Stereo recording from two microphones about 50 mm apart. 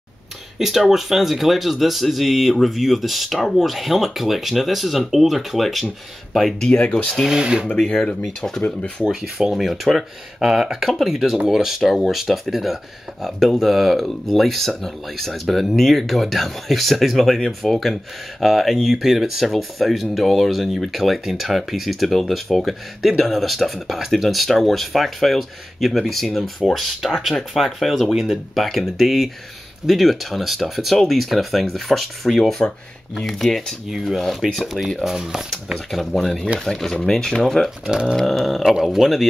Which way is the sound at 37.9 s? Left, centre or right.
Centre.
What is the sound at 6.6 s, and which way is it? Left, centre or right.
Speech, centre.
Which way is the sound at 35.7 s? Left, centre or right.
Centre.